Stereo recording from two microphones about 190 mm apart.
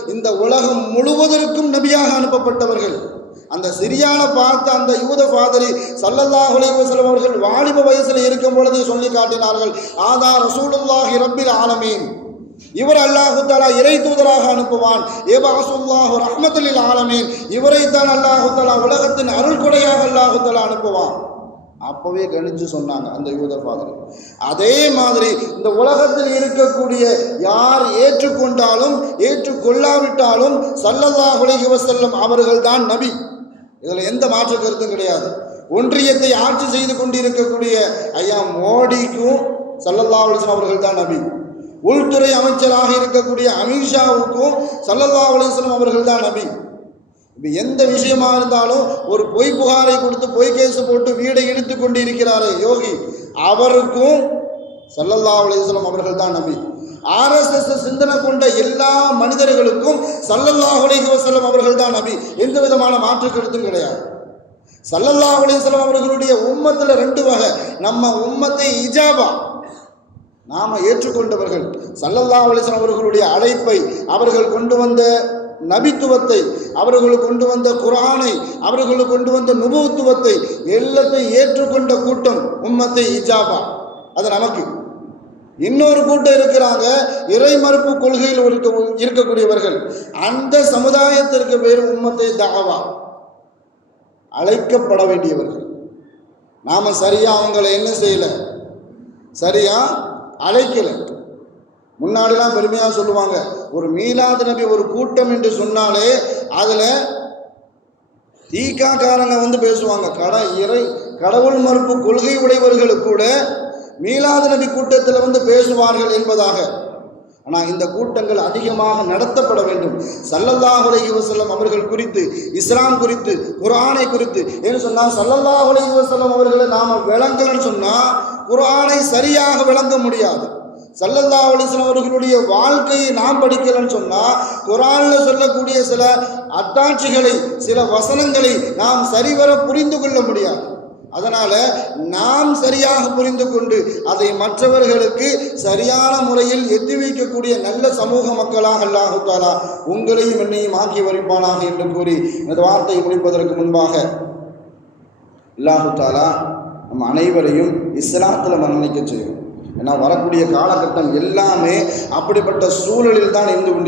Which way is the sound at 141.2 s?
40° left (ahead or behind).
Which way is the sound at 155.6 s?
35° left (ahead or behind).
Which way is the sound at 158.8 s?
35° left (ahead or behind).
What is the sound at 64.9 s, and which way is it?
A man's voice, 40° left (ahead or behind).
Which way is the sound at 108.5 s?
40° left (ahead or behind).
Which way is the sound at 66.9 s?
35° left (ahead or behind).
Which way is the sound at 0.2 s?
40° left (ahead or behind).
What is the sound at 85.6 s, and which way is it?
A man's voice, 40° left (ahead or behind).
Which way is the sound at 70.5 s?
35° left (ahead or behind).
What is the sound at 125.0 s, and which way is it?
A man's voice, 30° left (ahead or behind).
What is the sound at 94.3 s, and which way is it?
A man's voice, 35° left (ahead or behind).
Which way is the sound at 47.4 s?
40° left (ahead or behind).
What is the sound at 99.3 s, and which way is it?
A man's voice, 35° left (ahead or behind).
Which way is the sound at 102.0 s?
35° left (ahead or behind).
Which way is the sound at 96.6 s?
40° left (ahead or behind).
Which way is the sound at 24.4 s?
40° left (ahead or behind).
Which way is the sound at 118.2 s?
40° left (ahead or behind).